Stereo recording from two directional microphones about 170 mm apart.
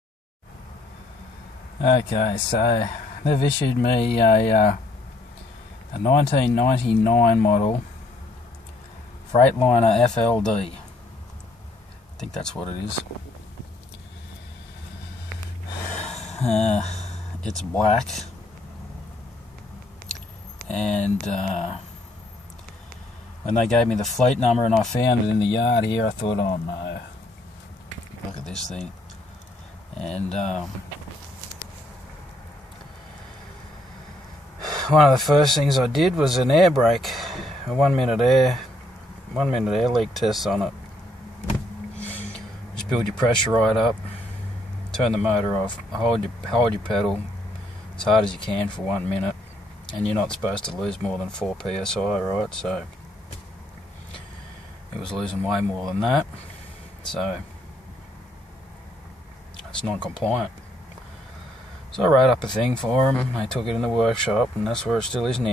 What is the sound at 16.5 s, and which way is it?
Speech, 40° left (ahead or behind).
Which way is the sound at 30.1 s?
40° left (ahead or behind).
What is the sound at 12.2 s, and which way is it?
Speech, 5° left (ahead or behind).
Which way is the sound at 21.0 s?
40° left (ahead or behind).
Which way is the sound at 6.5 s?
60° left (ahead or behind).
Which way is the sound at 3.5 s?
75° left (ahead or behind).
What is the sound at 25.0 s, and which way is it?
Speech, 90° left.